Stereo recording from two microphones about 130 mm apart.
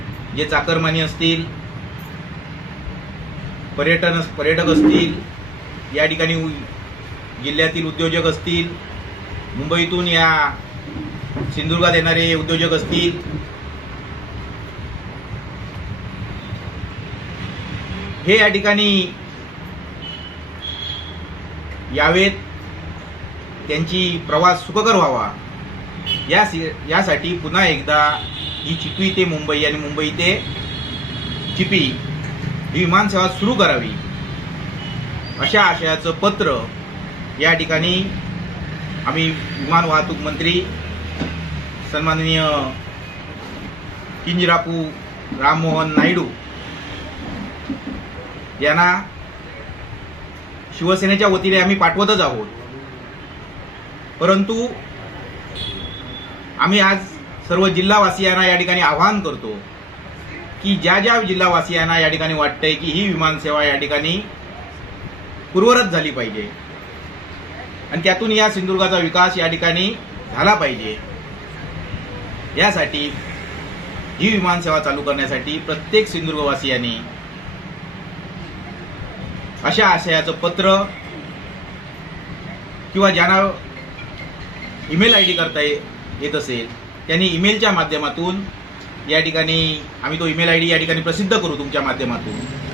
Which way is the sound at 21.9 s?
15° left (ahead or behind).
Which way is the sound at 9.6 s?
10° left (ahead or behind).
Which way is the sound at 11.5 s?
15° left (ahead or behind).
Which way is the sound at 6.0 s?
15° left (ahead or behind).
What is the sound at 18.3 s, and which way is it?
A man's voice, 15° left (ahead or behind).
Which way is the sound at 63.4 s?
10° left (ahead or behind).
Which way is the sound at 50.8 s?
15° left (ahead or behind).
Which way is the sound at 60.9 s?
15° left (ahead or behind).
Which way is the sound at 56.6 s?
15° left (ahead or behind).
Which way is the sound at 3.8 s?
15° left (ahead or behind).